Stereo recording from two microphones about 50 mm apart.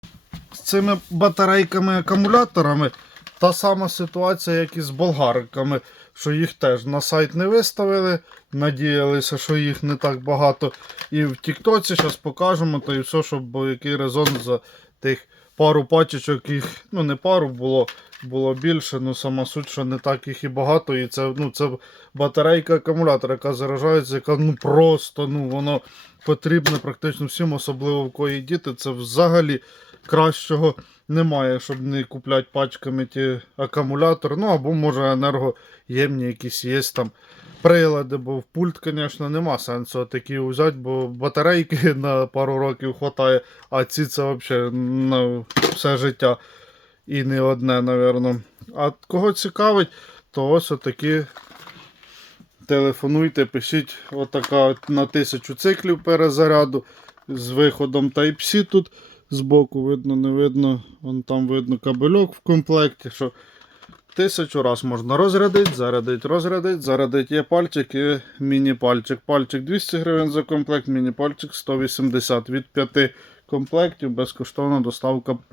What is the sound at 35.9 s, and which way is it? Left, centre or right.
Speech, right.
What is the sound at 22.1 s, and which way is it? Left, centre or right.
A man's voice, right.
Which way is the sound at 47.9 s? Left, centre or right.
Centre.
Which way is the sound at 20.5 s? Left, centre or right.
Right.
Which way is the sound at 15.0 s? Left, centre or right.
Right.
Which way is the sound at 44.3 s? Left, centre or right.
Right.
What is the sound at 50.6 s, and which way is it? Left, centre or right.
Speech, right.